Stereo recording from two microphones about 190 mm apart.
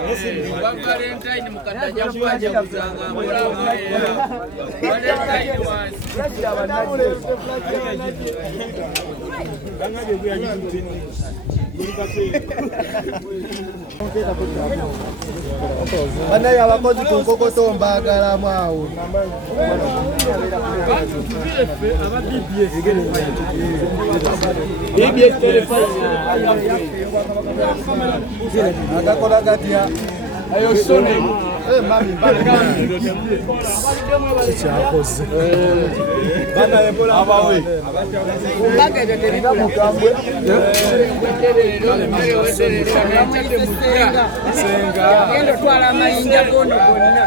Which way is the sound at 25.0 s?
35° left (ahead or behind).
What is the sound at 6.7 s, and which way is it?
A man's voice, 20° left (ahead or behind).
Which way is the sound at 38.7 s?
50° left (ahead or behind).